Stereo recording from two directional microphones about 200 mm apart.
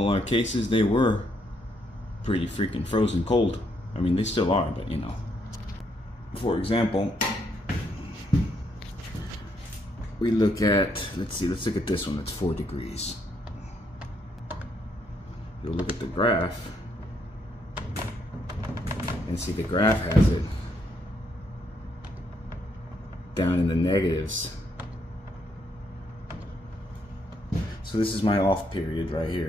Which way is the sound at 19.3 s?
15° left (ahead or behind).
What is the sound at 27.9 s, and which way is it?
Speech, 25° left (ahead or behind).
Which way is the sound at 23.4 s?
20° left (ahead or behind).